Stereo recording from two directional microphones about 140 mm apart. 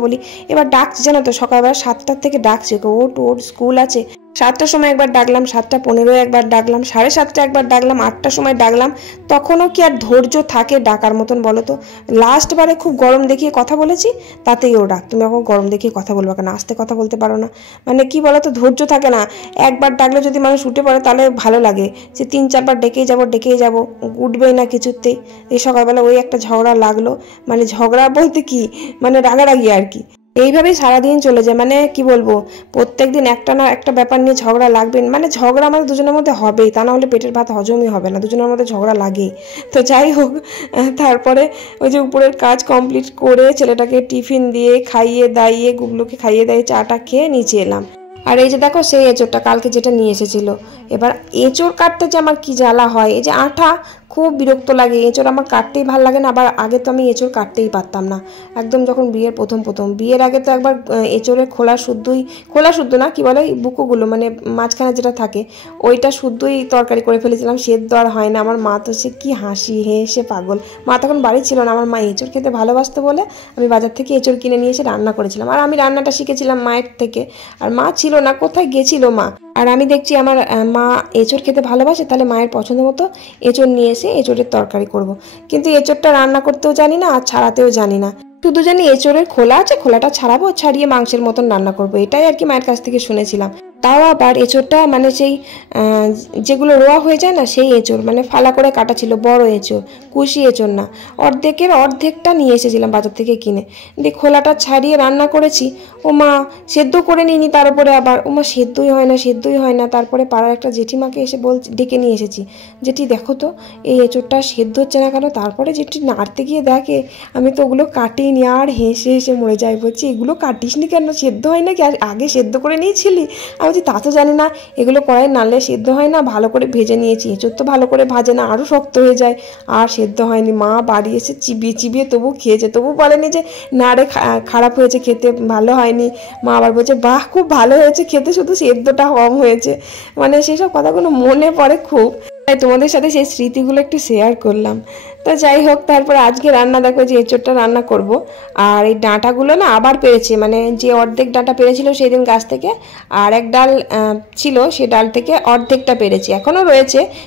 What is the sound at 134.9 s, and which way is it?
A woman's voice, 45° left (ahead or behind).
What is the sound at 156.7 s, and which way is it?
A woman's voice, 45° left (ahead or behind).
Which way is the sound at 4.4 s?
70° left (ahead or behind).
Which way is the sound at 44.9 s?
45° left (ahead or behind).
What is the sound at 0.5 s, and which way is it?
Speech, 55° left (ahead or behind).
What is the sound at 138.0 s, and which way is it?
A woman's voice, 40° left (ahead or behind).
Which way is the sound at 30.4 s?
65° left (ahead or behind).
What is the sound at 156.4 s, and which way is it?
A woman's voice, 35° left (ahead or behind).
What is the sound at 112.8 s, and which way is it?
A woman's voice, 50° left (ahead or behind).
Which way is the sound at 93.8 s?
70° left (ahead or behind).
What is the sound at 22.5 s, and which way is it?
A woman's voice, 45° left (ahead or behind).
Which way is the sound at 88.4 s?
65° left (ahead or behind).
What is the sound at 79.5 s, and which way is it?
A woman's voice, 60° left (ahead or behind).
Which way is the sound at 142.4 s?
65° left (ahead or behind).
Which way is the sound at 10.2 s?
55° left (ahead or behind).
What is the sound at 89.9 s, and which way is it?
A woman's voice, 55° left (ahead or behind).